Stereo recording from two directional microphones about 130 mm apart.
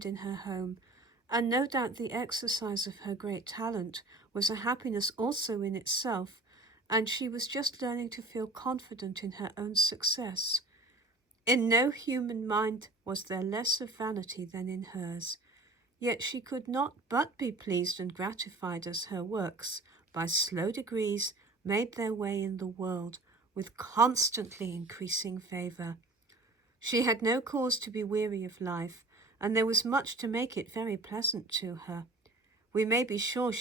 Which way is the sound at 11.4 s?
30° right (ahead or behind).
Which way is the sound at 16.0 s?
30° right (ahead or behind).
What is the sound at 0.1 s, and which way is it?
Speech, 30° right (ahead or behind).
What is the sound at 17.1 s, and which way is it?
Speech, 30° right (ahead or behind).